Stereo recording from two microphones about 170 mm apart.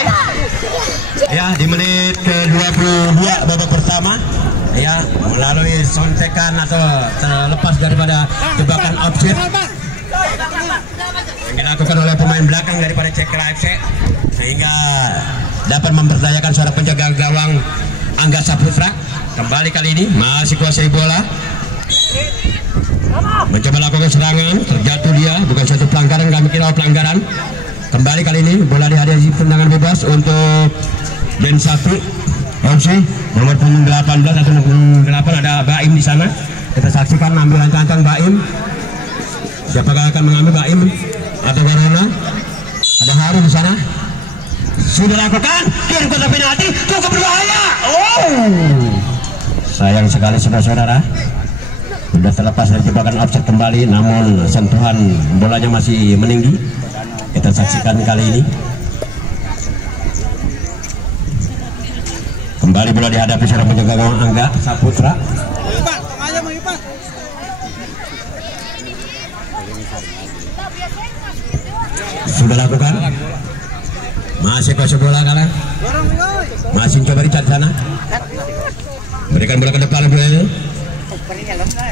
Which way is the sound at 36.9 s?
70° left (ahead or behind).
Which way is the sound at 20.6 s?
25° left (ahead or behind).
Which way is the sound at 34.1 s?
50° left (ahead or behind).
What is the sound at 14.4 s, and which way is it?
A man's voice, 20° left (ahead or behind).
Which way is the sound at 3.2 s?
20° left (ahead or behind).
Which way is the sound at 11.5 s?
20° left (ahead or behind).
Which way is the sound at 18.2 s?
25° left (ahead or behind).